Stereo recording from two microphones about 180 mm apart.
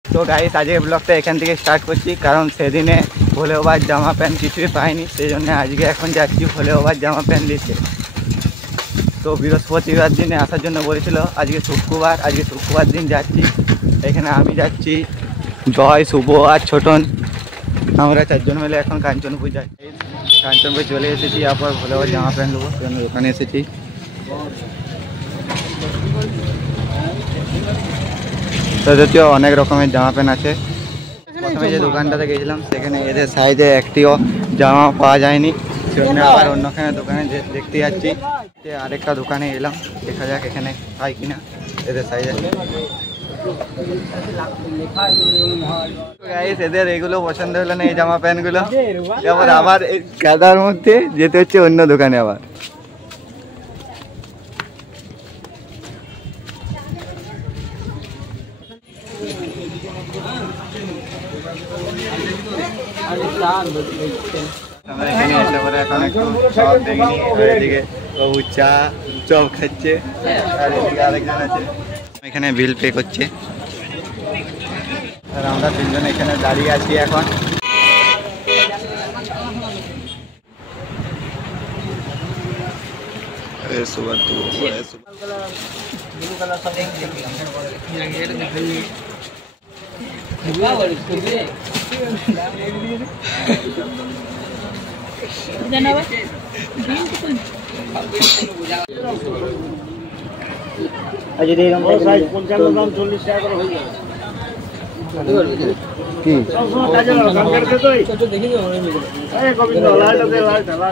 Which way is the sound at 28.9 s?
5° left (ahead or behind).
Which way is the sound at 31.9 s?
10° right (ahead or behind).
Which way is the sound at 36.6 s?
Centre (ahead or behind).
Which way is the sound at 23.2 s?
75° right (ahead or behind).